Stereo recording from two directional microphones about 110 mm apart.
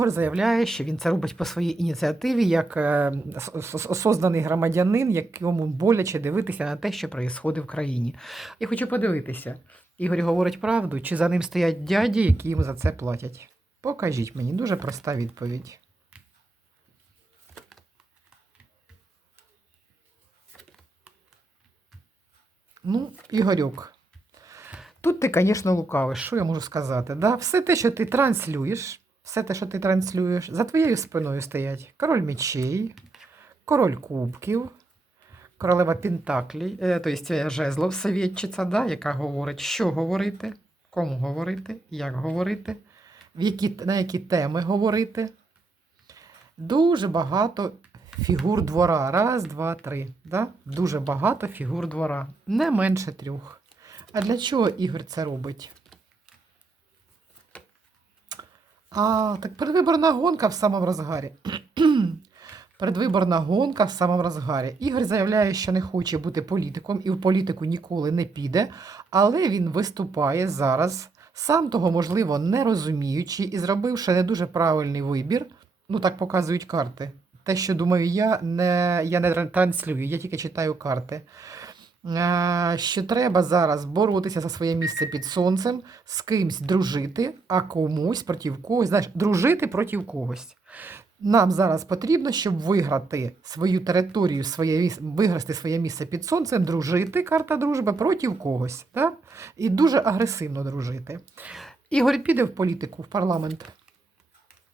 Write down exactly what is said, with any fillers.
заявляє, що він це робить по своїй ініціативі, як осознаний громадянин, якому боляче дивитися на те, що відбувається в країні. Я хочу подивитися, Ігор говорить правду, чи за ним стоять дяді, які йому за це платять. Покажіть мені, дуже проста відповідь. Ну, Ігорюк, тут ти, звісно, лукавиш, що я можу сказати, да? Все те, що ти транслюєш, все те, що ти транслюєш, за твоєю спиною стоять король мечей, король кубків, королева пентаклей, е, тобто жезлов, совєтчиця, да, яка говорить, що говорити, кому говорити, як говорити, в які, на які теми говорити. Дуже багато фігур двора. Раз, два, три. Да? Дуже багато фігур двора. Не менше трьох. А для чого Ігор це робить? А, так передвиборна гонка в самому розгарі. Передвиборна гонка в самому розгарі. Ігор заявляє, що не хоче бути політиком і в політику ніколи не піде, але він виступає зараз, сам того, можливо, не розуміючи і зробивши не дуже правильний вибір, ну так показують карти. Те, що думаю я, не, я не транслюю, я тільки читаю карти. Що треба зараз боротися за своє місце під сонцем, з кимсь дружити, а комусь проти когось, знаєш, дружити проти когось. Нам зараз потрібно, щоб виграти свою територію, своє, виграти своє місце під сонцем, дружити, карта дружби, проти когось. Так? І дуже агресивно дружити. Ігор піде в політику, в парламент.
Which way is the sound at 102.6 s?
35° right (ahead or behind).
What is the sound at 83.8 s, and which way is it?
Speech, 40° right (ahead or behind).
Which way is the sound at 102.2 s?
20° right (ahead or behind).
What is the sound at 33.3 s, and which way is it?
Speech, 25° right (ahead or behind).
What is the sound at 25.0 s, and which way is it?
Speech, 25° left (ahead or behind).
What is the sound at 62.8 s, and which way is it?
Speech, 40° right (ahead or behind).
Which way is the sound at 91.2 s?
30° right (ahead or behind).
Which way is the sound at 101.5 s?
Centre (ahead or behind).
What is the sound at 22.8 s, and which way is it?
Speech, 40° right (ahead or behind).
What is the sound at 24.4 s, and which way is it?
Gasp, 30° right (ahead or behind).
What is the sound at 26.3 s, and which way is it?
Speech, 35° right (ahead or behind).